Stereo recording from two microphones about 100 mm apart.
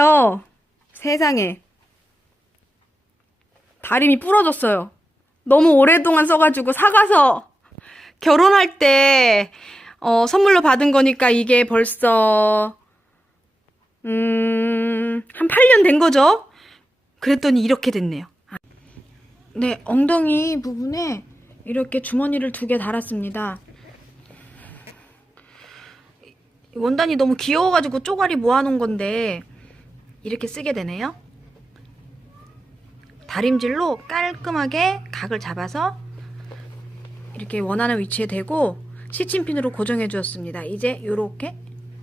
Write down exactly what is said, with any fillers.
어, 세상에. 다림이 부러졌어요. 너무 오랫동안 써가지고 사가서 결혼할 때 어, 선물로 받은 거니까 이게 벌써 음, 한 팔 년 된 거죠? 그랬더니 이렇게 됐네요. 네, 엉덩이 부분에 이렇게 주머니를 두 개 달았습니다. 원단이 너무 귀여워가지고 쪼가리 모아놓은 건데 이렇게 쓰게 되네요. 다림질로 깔끔하게 각을 잡아서 이렇게 원하는 위치에 대고 시침핀으로 고정해 주었습니다. 이제 요렇게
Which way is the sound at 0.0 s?
20° left (ahead or behind).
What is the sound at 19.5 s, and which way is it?
A woman's voice, 10° left (ahead or behind).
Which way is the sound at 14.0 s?
20° left (ahead or behind).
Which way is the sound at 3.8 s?
20° left (ahead or behind).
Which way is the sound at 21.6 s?
15° left (ahead or behind).